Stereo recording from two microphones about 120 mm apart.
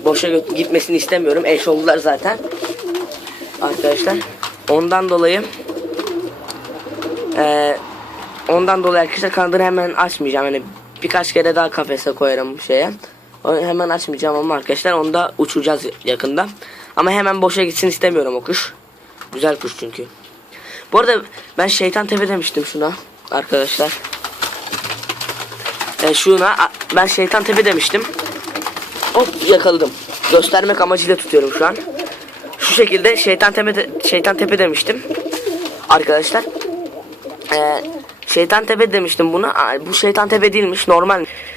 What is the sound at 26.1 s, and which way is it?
Speech, centre (ahead or behind).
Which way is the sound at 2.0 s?
15° left (ahead or behind).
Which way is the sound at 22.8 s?
30° left (ahead or behind).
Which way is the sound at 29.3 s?
40° left (ahead or behind).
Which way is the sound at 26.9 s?
20° left (ahead or behind).